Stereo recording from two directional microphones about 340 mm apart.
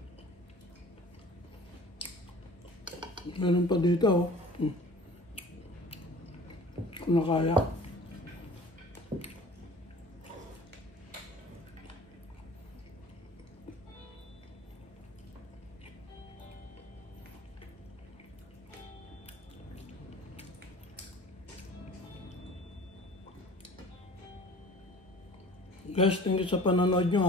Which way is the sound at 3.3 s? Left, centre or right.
Centre.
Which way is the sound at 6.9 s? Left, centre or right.
Centre.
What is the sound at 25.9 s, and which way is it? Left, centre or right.
A man's voice, centre.